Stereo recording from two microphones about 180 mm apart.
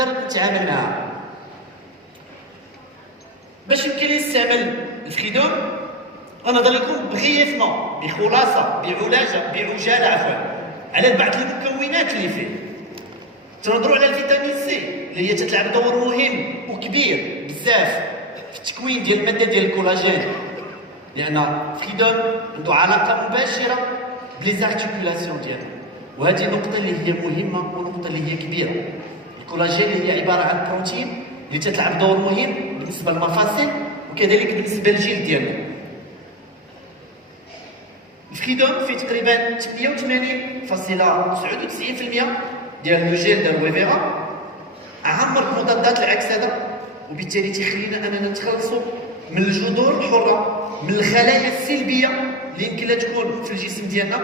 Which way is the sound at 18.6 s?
25° right (ahead or behind).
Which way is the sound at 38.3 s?
45° right (ahead or behind).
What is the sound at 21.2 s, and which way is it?
A man's voice, 25° right (ahead or behind).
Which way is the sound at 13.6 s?
40° right (ahead or behind).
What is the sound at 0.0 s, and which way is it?
A woman's voice, 20° right (ahead or behind).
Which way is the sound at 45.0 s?
50° right (ahead or behind).